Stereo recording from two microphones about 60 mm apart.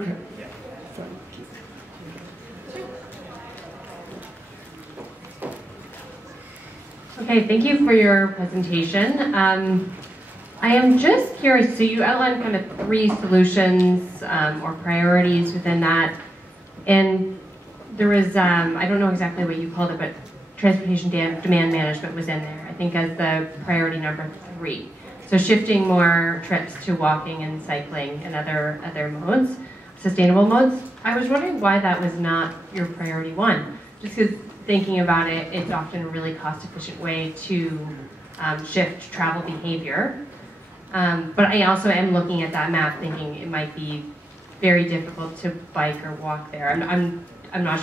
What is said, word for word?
Yeah. Thank you. Okay, thank you for your presentation. Um, I am just curious, so you outlined kind of three solutions um, or priorities within that, and there was, um, I don't know exactly what you called it, but transportation demand management was in there, I think, as the priority number three. So shifting more trips to walking and cycling and other, other modes, sustainable modes. I was wondering why that was not your priority one. Just because thinking about it, it's often a really cost-efficient way to um, shift travel behavior. Um, but I also am looking at that map thinking it might be very difficult to bike or walk there. I'm, I'm, I'm not sure.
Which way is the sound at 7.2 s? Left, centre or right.
Left.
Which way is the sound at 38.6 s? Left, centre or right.
Left.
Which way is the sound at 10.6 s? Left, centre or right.
Left.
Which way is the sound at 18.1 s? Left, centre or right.
Left.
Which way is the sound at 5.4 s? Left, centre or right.
Right.